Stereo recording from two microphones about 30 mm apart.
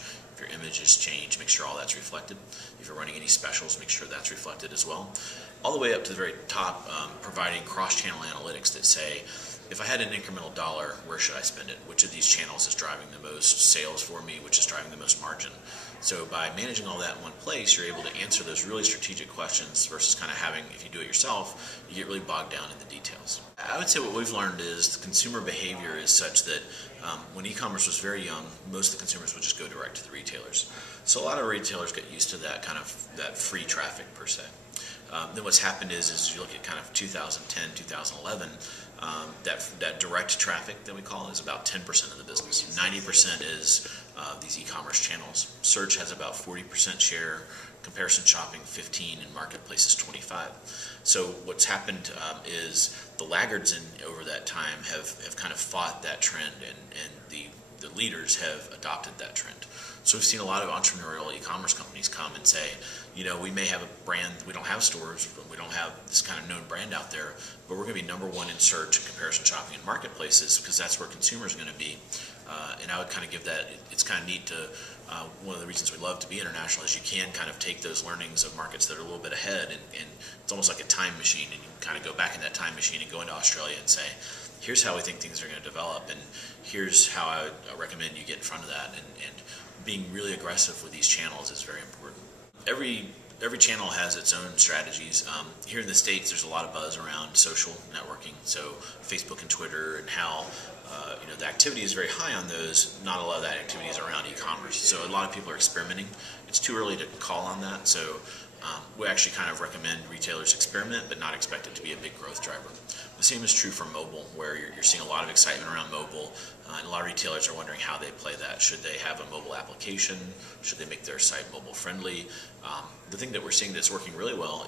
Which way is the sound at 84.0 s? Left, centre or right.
Centre.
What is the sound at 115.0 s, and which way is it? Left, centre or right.
Speech, centre.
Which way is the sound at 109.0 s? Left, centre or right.
Centre.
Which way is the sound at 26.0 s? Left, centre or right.
Centre.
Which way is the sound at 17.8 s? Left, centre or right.
Centre.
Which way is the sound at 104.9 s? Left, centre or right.
Centre.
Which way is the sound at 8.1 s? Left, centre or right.
Centre.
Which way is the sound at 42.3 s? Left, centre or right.
Centre.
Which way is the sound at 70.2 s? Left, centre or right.
Centre.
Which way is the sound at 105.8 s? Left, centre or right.
Centre.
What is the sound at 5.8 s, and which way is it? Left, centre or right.
Speech, centre.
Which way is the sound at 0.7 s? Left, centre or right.
Centre.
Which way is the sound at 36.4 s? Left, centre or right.
Centre.